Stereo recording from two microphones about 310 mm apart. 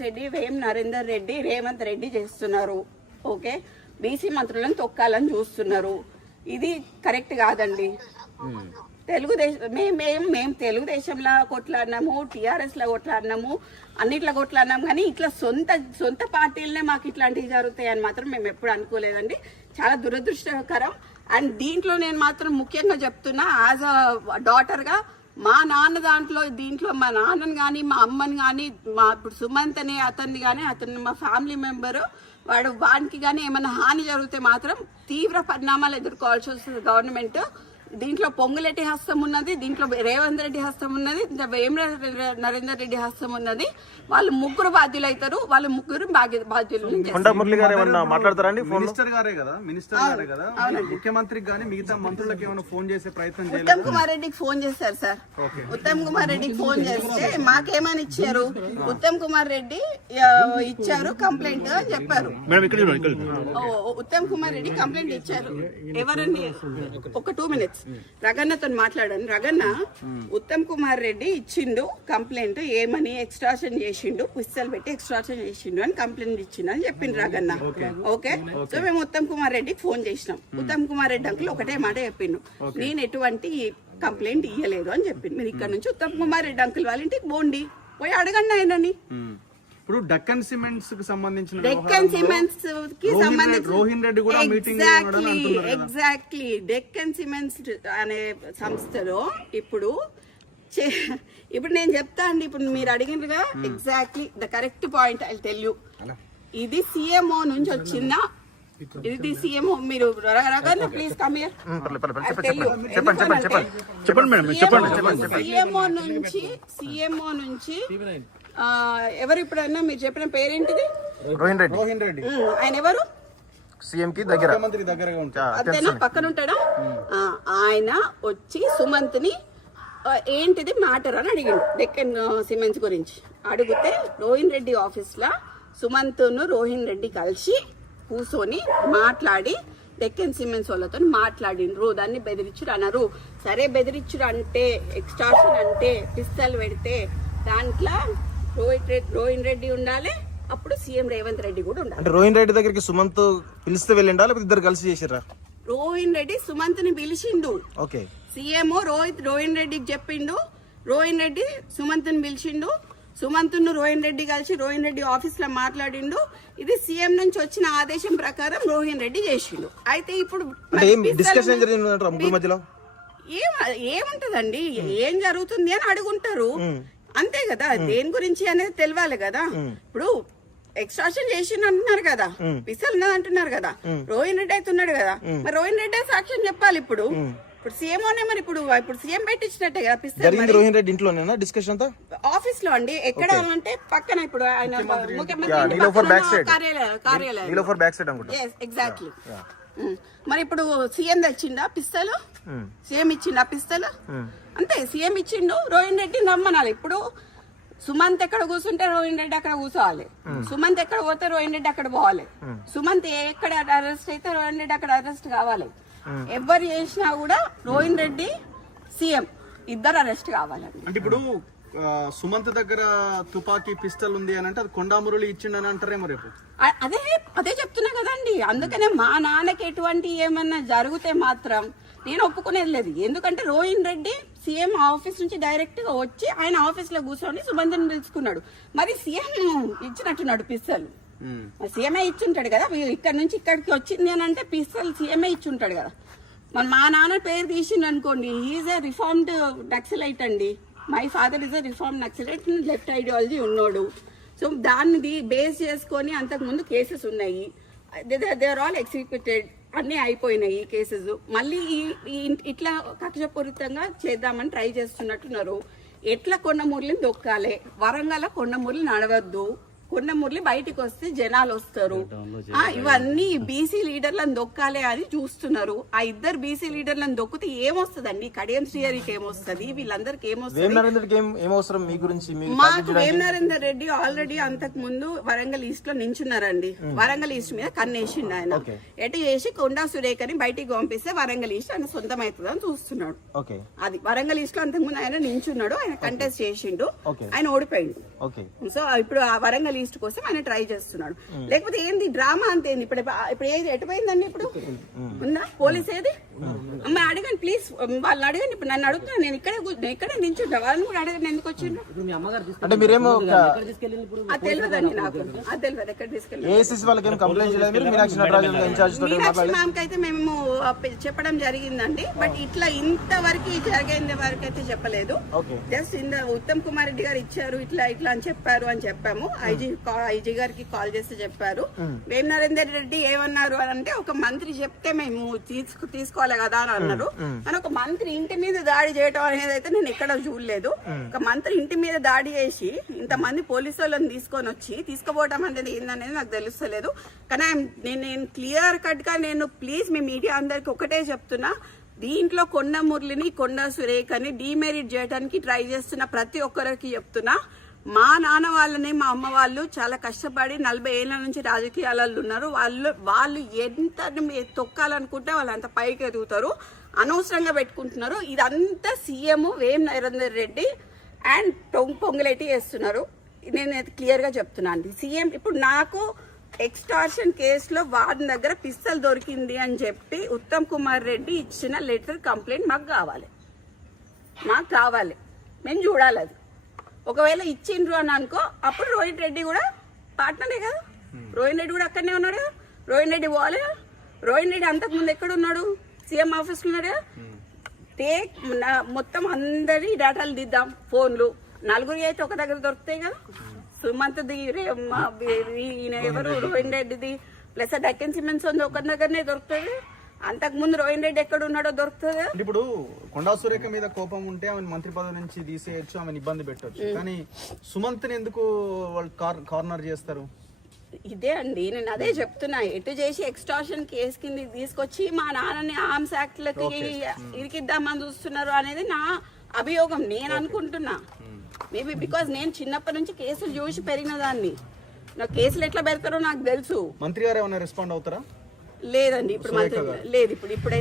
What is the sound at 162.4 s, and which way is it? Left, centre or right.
A woman's voice, centre.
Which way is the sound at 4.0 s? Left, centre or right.
Centre.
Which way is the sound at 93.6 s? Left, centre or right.
Left.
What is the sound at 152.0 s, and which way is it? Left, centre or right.
Speech, left.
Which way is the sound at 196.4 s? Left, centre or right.
Centre.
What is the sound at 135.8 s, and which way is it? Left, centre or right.
A woman's voice, centre.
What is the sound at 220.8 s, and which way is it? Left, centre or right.
A man's voice, right.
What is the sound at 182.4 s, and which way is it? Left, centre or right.
A man's voice, left.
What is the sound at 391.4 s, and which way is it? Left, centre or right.
A woman's voice, centre.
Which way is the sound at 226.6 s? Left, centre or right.
Centre.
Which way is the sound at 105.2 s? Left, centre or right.
Centre.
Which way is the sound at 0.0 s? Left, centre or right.
Centre.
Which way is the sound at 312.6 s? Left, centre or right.
Centre.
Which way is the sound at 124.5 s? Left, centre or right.
Right.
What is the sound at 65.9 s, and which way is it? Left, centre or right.
A man's voice, right.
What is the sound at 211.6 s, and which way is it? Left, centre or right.
A woman's voice, centre.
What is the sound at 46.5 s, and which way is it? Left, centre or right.
A woman's voice, centre.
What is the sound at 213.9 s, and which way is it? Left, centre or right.
A woman's voice, centre.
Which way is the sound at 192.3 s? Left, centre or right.
Centre.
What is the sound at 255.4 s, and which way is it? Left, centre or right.
A woman's voice, centre.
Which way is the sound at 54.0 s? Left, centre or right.
Centre.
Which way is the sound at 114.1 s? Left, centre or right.
Centre.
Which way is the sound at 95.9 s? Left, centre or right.
Centre.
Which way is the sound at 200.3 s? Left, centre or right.
Centre.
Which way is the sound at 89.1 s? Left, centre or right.
Left.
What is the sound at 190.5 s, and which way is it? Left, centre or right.
Speech, left.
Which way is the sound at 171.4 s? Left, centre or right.
Left.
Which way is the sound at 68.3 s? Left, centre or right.
Centre.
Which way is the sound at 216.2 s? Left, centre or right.
Centre.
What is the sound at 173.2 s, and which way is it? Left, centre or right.
A woman's voice, centre.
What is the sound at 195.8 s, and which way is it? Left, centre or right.
A woman's voice, centre.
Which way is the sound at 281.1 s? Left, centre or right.
Centre.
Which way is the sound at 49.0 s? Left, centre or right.
Left.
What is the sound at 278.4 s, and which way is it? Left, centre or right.
A woman's voice, centre.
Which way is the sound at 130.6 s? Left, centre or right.
Centre.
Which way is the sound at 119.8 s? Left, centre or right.
Centre.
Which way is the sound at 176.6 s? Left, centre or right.
Left.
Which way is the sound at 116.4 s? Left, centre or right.
Centre.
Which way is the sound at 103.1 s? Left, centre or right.
Left.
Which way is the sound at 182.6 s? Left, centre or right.
Centre.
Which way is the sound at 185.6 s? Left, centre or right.
Centre.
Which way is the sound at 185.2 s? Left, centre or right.
Left.